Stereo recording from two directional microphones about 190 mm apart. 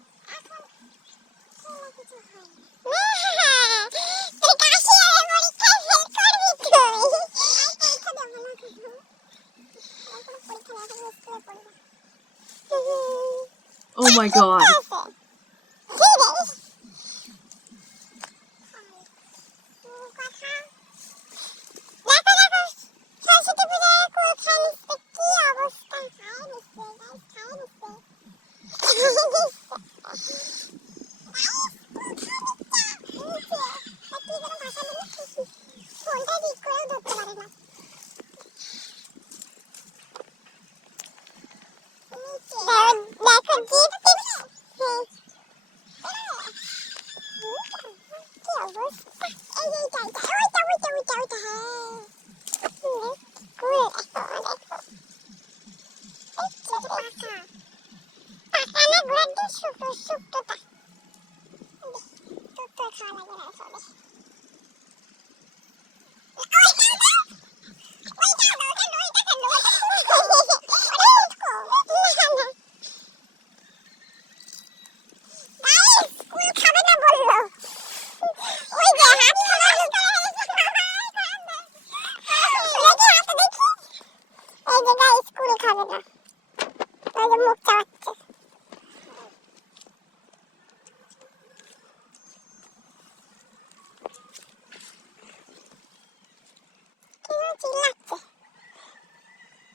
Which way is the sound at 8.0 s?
20° right (ahead or behind).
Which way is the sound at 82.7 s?
10° left (ahead or behind).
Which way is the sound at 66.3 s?
35° right (ahead or behind).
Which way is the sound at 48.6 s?
Centre (ahead or behind).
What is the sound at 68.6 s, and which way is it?
Fowl, 30° right (ahead or behind).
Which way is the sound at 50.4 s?
5° right (ahead or behind).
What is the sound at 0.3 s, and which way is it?
Dog, 5° right (ahead or behind).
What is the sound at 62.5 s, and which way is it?
Speech, 30° right (ahead or behind).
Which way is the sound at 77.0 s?
10° right (ahead or behind).